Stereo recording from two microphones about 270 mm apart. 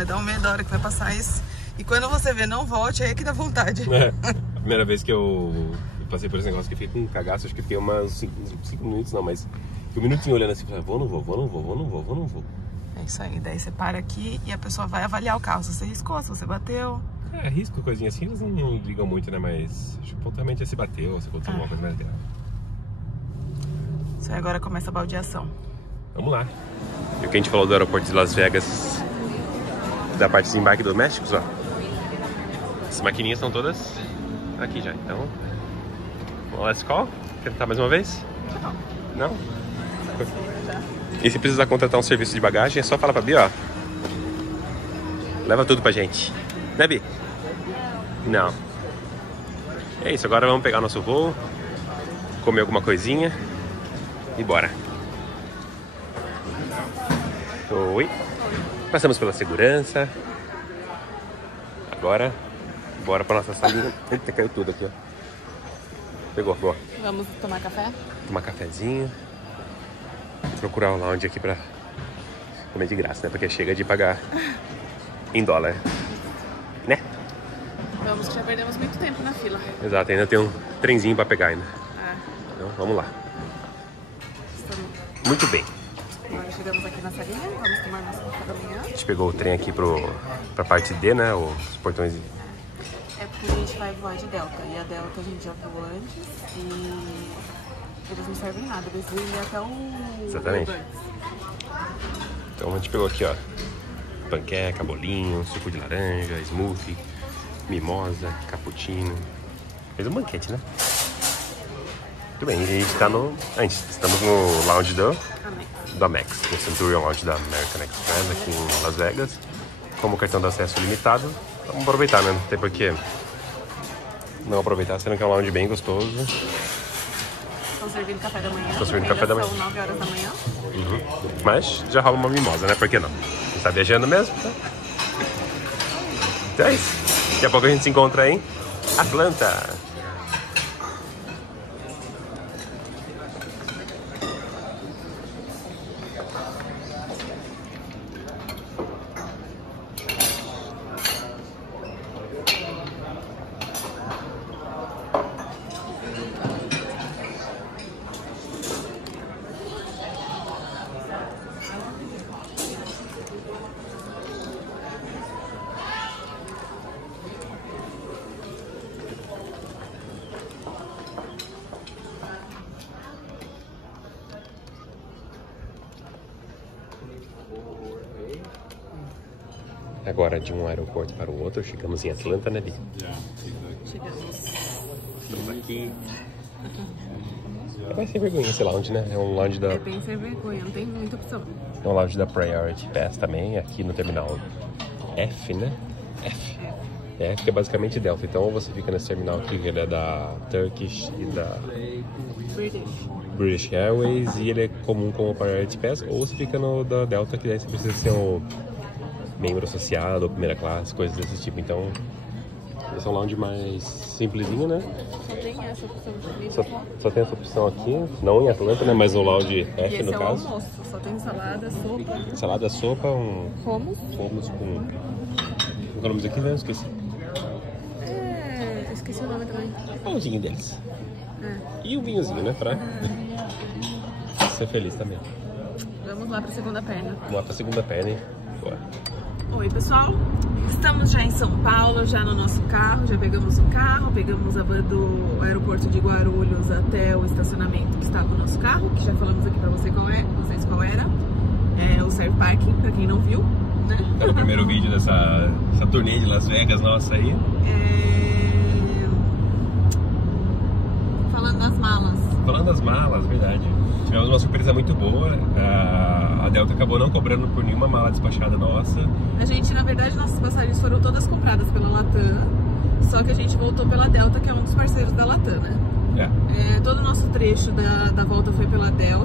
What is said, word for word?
Vai dar um medo da hora que vai passar isso. E quando você vê não volte, aí é que dá vontade. É, a primeira vez que eu passei por esse negócio que eu fiquei com um cagaço, acho que fiquei umas cinco minutos, não, mas um minutinho olhando assim, vou, não vou, vou, não vou, vou, não vou, vou, não vou. É isso aí, daí você para aqui e a pessoa vai avaliar o carro, se você riscou, se você bateu. É, risco, coisinha assim, eles não ligam muito, né, mas acho que pontualmente é se bateu, se aconteceu alguma coisa mais grave. Isso aí agora começa a baldeação. Vamos lá. E o que a gente falou do aeroporto de Las Vegas, da parte de embarque domésticos, ó. As maquininhas estão todas aqui já, então... Let's call? Quer tentar mais uma vez? Não. Não? Já. E se precisar contratar um serviço de bagagem, é só falar pra Bi, ó. Leva tudo pra gente. Né, Bi? Não. É isso, agora vamos pegar nosso voo, comer alguma coisinha e bora. Oi. Passamos pela segurança. Agora, bora pra nossa salinha. Eita, caiu tudo aqui, ó. Pegou, boa. Vamos tomar café? Tomar cafezinho. Procurar um lounge aqui pra comer de graça, né? Porque chega de pagar em dólar, né? Vamos, que já perdemos muito tempo na fila. Exato, ainda tem um trenzinho pra pegar ainda. É. Então, vamos lá. Estamos... Muito bem. Agora chegamos aqui na salinha, vamos tomar nosso café da manhã. A gente pegou o trem aqui pro, pra parte D, né? Os portões... É porque a gente vai voar de Delta. E a Delta a gente já voou antes e... Eles não servem nada, eles vêm até o... Exatamente. Então a gente pegou aqui, ó, panqueca, bolinho, suco de laranja, smoothie, mimosa, cappuccino. Fez um banquete, né? Muito bem, a gente tá no... A gente, estamos no lounge do... Amex. Do Amex, no Centurion Lounge da American Express, aqui em Las Vegas. Como o cartão de acesso limitado, vamos aproveitar, né? Não tem porquê não aproveitar, sendo que é um lounge bem gostoso. Estão servindo café da manhã. Estão servindo café da manhã. São nove horas da manhã. Uhum. Mas já rola uma mimosa, né? Por que não? A gente tá viajando mesmo, tá? Então é isso. Daqui a pouco a gente se encontra em Atlanta. Agora de um aeroporto para o outro, chegamos em Atlanta, né, Bi? Chegamos. Estamos aqui. É sem vergonha esse lounge, né? É um lounge da... É bem sem vergonha, não tem muita opção. É um lounge da Priority Pass também, aqui no terminal F, né? F. É, que é basicamente Delta. Então ou você fica nesse terminal aqui, que ele é da Turkish e da... British. British Airways, e ele é comum com o Priority Pass, ou você fica no da Delta, que daí você precisa ser um... membro associado, ou primeira classe, coisas desse tipo. Então, esse é um lounge mais simplesinho, né? Só tem essa opção de só, só tem essa opção aqui, não em Atlanta, né? Mas no lounge F, esse no é caso. O almoço, só tem salada, sopa. Salada, sopa, um... Hummus. Hummus com... Qual é o nome daqui, né? Esqueci. É... Esqueci o nome também. O pãozinho deles. É. E o vinhozinho, né? Pra é. ser feliz também. Vamos lá pra segunda perna. Vamos lá pra segunda perna, hein? Boa. Oi pessoal, estamos já em São Paulo, já no nosso carro, já pegamos o carro, pegamos a van do aeroporto de Guarulhos até o estacionamento que estava o nosso carro, que já falamos aqui pra você qual é, vocês qual era, é o Serve Parking, pra quem não viu, né? É o primeiro vídeo dessa essa turnê de Las Vegas nossa aí. É... Falando das malas. Falando das malas, verdade. Tivemos uma surpresa muito boa, a Delta acabou não cobrando por nenhuma mala despachada nossa. A gente, na verdade, nossas passagens foram todas compradas pela Latam, só que a gente voltou pela Delta, que é um dos parceiros da Latam, né? É. É, todo o nosso trecho da, da volta foi pela Delta.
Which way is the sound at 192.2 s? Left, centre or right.
Left.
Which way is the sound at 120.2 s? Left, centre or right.
Centre.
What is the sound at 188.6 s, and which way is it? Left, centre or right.
Speech, centre.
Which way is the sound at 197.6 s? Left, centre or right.
Centre.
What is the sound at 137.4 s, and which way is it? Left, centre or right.
Speech, centre.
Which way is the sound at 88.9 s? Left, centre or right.
Centre.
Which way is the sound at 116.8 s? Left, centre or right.
Centre.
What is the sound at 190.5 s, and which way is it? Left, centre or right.
Speech, centre.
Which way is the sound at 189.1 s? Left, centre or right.
Centre.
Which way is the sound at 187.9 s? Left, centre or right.
Centre.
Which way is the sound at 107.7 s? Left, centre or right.
Centre.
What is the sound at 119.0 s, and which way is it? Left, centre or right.
Speech, centre.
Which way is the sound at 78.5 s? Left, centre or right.
Left.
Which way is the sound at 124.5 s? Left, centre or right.
Centre.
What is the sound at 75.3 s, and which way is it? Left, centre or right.
Speech, centre.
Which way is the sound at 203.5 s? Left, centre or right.
Centre.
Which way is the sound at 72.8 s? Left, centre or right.
Centre.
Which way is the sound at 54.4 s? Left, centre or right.
Centre.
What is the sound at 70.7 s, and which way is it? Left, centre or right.
Speech, centre.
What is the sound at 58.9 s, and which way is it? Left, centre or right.
Speech, centre.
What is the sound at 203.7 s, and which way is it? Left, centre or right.
Speech, centre.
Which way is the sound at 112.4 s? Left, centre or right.
Centre.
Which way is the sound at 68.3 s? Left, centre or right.
Centre.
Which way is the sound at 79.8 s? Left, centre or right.
Centre.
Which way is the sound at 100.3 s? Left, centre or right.
Centre.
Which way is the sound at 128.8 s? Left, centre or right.
Centre.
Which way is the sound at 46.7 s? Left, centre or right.
Centre.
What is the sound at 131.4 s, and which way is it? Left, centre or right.
Speech, centre.